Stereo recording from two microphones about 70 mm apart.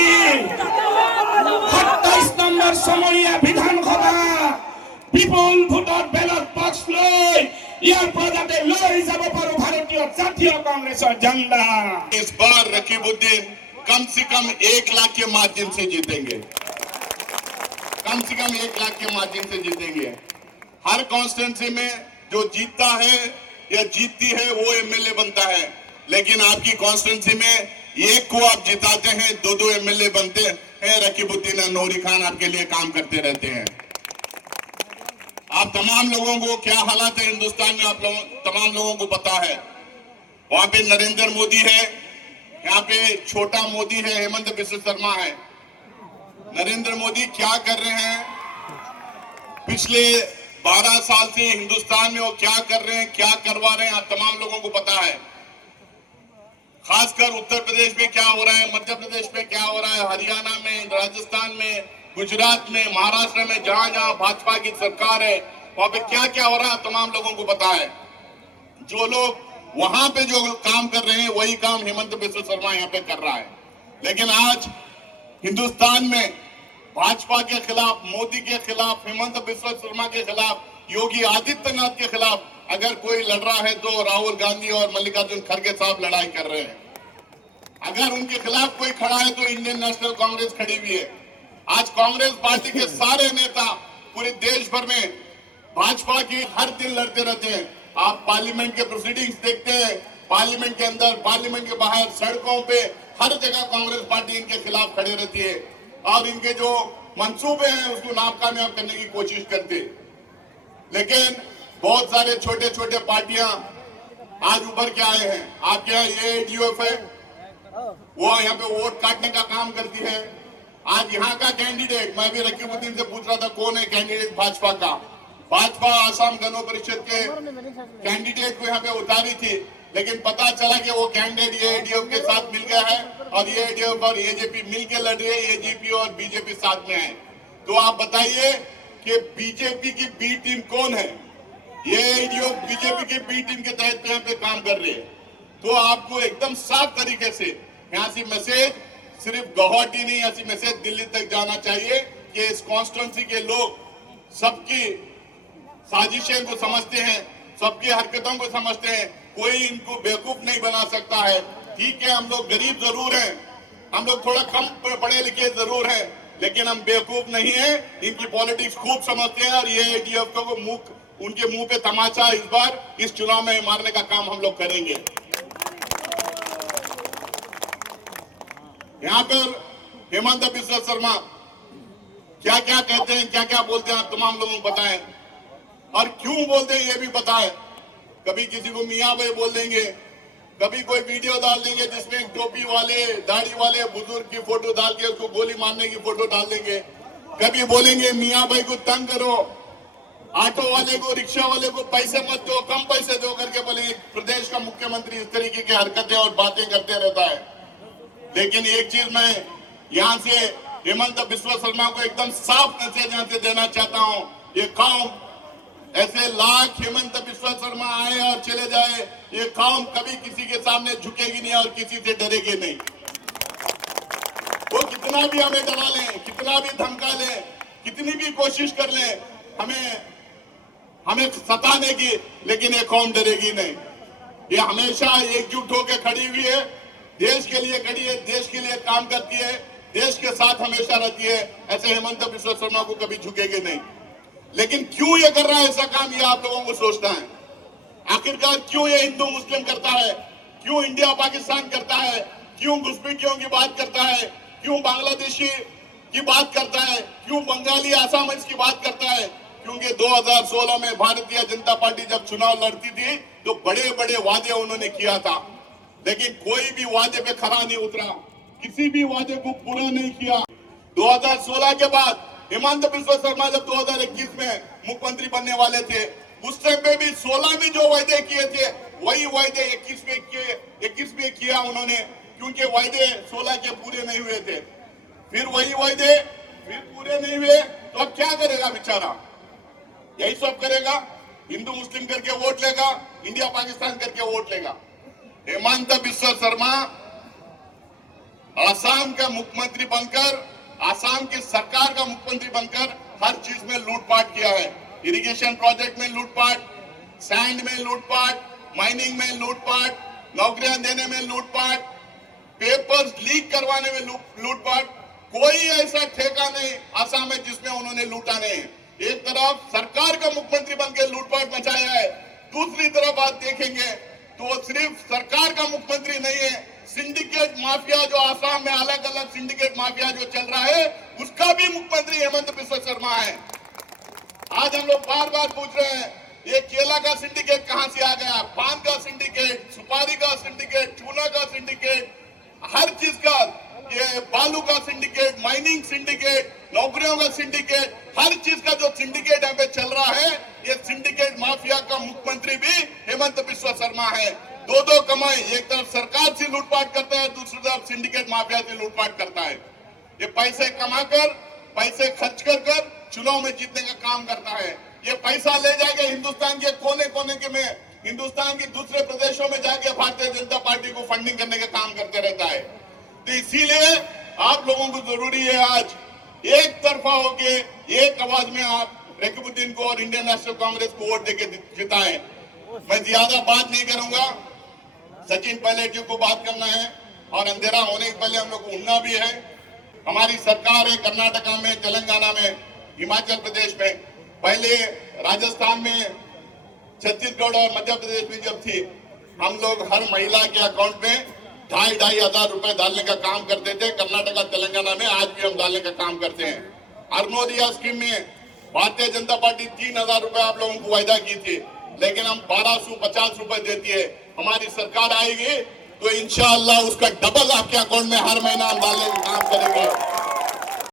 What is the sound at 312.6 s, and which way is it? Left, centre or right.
A man's voice, centre.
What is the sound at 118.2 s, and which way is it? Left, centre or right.
A man's voice, right.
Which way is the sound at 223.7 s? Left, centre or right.
Right.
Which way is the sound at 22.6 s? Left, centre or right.
Right.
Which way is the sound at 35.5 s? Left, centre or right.
Right.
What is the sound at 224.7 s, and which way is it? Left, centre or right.
A man's voice, right.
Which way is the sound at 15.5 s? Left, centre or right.
Centre.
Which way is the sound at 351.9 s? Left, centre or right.
Right.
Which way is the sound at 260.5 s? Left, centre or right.
Right.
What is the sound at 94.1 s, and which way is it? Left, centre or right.
A man's voice, centre.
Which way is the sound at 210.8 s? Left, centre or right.
Right.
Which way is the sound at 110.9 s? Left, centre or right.
Right.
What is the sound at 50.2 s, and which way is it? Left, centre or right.
A man's voice, right.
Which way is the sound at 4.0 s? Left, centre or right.
Right.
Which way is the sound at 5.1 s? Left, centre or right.
Right.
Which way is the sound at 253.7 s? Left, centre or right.
Centre.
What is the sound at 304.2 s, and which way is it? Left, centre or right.
A man's voice, right.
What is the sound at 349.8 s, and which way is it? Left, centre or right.
A man's voice, right.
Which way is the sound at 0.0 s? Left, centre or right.
Centre.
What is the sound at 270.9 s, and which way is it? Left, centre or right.
A man's voice, right.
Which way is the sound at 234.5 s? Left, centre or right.
Right.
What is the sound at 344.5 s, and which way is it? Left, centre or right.
A man's voice, right.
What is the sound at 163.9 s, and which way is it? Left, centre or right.
A man's voice, right.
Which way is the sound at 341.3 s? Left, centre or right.
Right.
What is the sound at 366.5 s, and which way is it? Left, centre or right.
A man's voice, centre.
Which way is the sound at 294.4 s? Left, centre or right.
Right.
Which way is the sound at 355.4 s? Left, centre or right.
Right.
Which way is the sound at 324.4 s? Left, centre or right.
Right.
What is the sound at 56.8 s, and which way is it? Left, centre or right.
A man's voice, right.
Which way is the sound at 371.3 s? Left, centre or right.
Centre.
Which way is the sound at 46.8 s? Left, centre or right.
Centre.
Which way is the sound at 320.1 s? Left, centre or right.
Right.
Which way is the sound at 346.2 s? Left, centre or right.
Right.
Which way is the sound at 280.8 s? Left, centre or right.
Right.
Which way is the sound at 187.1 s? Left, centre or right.
Right.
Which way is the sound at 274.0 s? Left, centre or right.
Right.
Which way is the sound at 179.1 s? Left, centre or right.
Right.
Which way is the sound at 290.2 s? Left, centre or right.
Right.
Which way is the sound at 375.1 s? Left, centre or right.
Centre.